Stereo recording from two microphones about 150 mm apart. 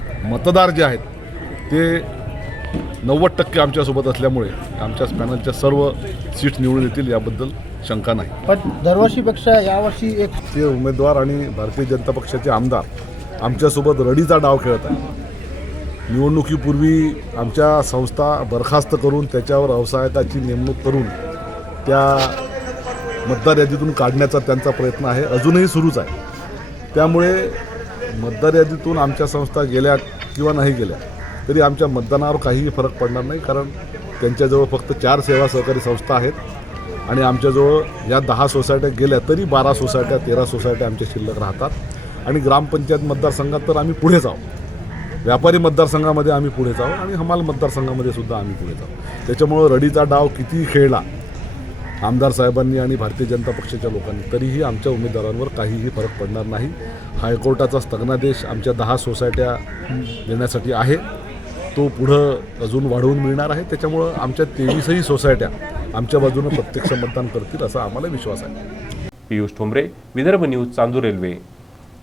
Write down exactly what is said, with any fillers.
मतदार जे आहेत ते नव्वद टक्के आमच्यासोबत असल्यामुळे आमच्या पॅनलच्या सर्व सीट्स निवडून येतील याबद्दल शंका नाही. पण दरवर्षीपेक्षा यावर्षी एक ते उमेदवार आणि भारतीय जनता पक्षाचे आमदार आमच्यासोबत रडीचा डाव खेळत आहे. निवडणुकीपूर्वी आमच्या संस्था बरखास्त करून त्याच्यावर व्यावसायिकाची नेमणूक करून त्या मतदार यादीतून काढण्याचा त्यांचा प्रयत्न आहे, अजूनही सुरूच आहे. त्यामुळे मतदार यादीतून आमच्या संस्था गेल्या किंवा नाही गेल्या तरी आमच्या मतदानावर काहीही फरक पडणार नाही, कारण त्यांच्याजवळ फक्त चार सेवा सहकारी संस्था आहेत आणि आमच्याजवळ या दहा सोसायट्या गेल्या तरी बारा सोसायट्या तेरा सोसायट्या आमच्या शिल्लक राहतात आणि ग्रामपंचायत मतदारसंघात तर आम्ही पुढेच आहोत. व्यापारी मतदारसंघामध्ये आम्ही पुढेच आहोत आणि हमाल मतदारसंघामध्ये सुद्धा आम्ही पुढेच आहोत. त्याच्यामुळं रडीचा डाव कितीही खेळला आमदार साहेबांनी आणि भारतीय जनता पक्षाच्या लोकांनी तरीही आमच्या उमेदवारांवर काहीही फरक पडणार नाही. हायकोर्टाचा स्थगनादेश आमच्या दहा सोसायट्या देण्यासाठी आहे, तो पुढं अजून वाढवून मिळणार आहे. त्याच्यामुळं आमच्या तेवीसही सोसायट्या आमच्या बाजूनं प्रत्यक्ष मतदान करतील असा आम्हाला विश्वास आहे. Piyush Thombare, Vidarbha news, Chandur railway.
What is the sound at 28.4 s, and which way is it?
A man's voice, 20° left (ahead or behind).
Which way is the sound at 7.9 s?
25° left (ahead or behind).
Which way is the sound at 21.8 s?
20° left (ahead or behind).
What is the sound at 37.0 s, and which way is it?
Speech, 15° left (ahead or behind).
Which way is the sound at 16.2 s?
20° left (ahead or behind).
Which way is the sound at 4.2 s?
5° right (ahead or behind).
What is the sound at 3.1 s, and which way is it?
Speech, 25° left (ahead or behind).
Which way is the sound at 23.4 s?
20° left (ahead or behind).